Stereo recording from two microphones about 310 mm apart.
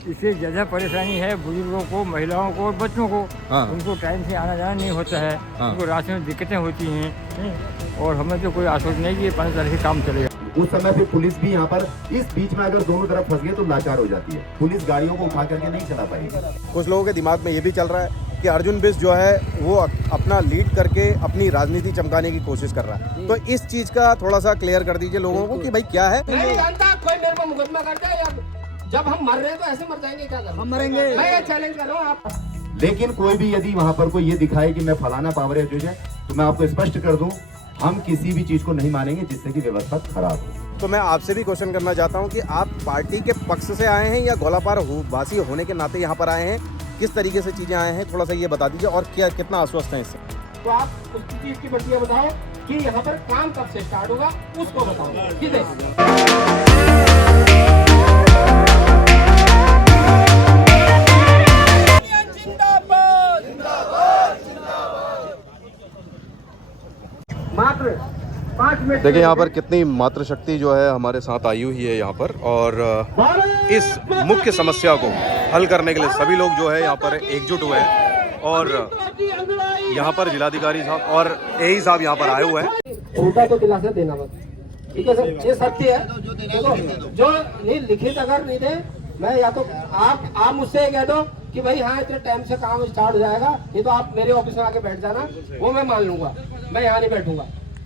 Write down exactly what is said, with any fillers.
इससे ज़्यादा परेशानी है बुजुर्गों को, महिलाओं को और बच्चों को। हाँ। उनको टाइम से आना जाना नहीं होता है। हाँ। उनको रास्ते में दिक्कतें होती हैं और हमें तो कोई आश्वासन नहीं कि ये पाँच तारीख से काम चलेगा। उस समय पे पुलिस भी यहाँ पर इस बीच में अगर दोनों तरफ फंस गए तो लाचार हो जाती है। पुलिस गाड़ियों को उठा करके नहीं चला पाएगी। कुछ लोगों के दिमाग में ये भी चल रहा है कि अर्जुन बिष्ट जो है वो अपना लीड करके अपनी राजनीति चमकाने की कोशिश कर रहा है। तो इस चीज का थोड़ा सा क्लियर कर दीजिए लोगों को कि भाई क्या है। नहीं जानता कोई मेरे पर मुकदमा करता है या जब हम मर रहे हैं तो ऐसे मर जाएंगे, क्या करें? हम मरेंगे। मैं ये चैलेंज कर रहा हूँ आप। लेकिन कोई भी यदि वहाँ पर कोई ये दिखाए कि मैं फलाना पावर है जो है, तो मैं आपको स्पष्ट कर दूं, हम किसी भी चीज को नहीं मानेंगे जिससे कि व्यवस्था खराब हो। तो मैं आपसे भी क्वेश्चन करना चाहता हूं कि आप पार्टी के पक्ष से आए हैं या गोलापार वासी होने के नाते यहां पर आए हैं? किस तरीके से चीजें आए हैं थोड़ा सा ये बता दीजिए और क्या कितना आश्वस्त हैं इससे? तो आप उस चीज की बतिया बताओ कि यहाँ पर काम कब से स्टार्ट होगा, उसको बताओ। ठीक है। मात्र पाँच मिनट। देखिए यहाँ पर कितनी मातृ शक्ति जो है हमारे साथ आई हुई है यहाँ पर, और इस मुख्य समस्या को हल करने के लिए सभी लोग जो है यहाँ पर एकजुट हुए हैं और यहाँ पर जिलाधिकारी साहब और एई साहब यहाँ पर आए हुए हैं। छोटा तो दिलासा देना बस, ठीक है सर, ये सत्य है। जो नहीं लिखित अगर नहीं दे, मैं या तो आप आप मुझसे कह दो कि भाई हाँ इतने टाइम से काम स्टार्ट हो जाएगा, नहीं तो आप मेरे ऑफिस में आके बैठ जाना, वो मैं मान लूंगा, मैं यहाँ नहीं बैठूंगा।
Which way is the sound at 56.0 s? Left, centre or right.
Centre.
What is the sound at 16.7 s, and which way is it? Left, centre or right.
Speech, centre.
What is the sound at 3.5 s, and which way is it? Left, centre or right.
Speech, centre.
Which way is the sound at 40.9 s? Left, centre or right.
Centre.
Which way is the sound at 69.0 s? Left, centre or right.
Centre.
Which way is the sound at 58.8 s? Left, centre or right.
Centre.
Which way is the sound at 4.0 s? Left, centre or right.
Centre.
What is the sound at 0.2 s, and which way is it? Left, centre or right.
Speech, centre.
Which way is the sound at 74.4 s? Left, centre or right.
Centre.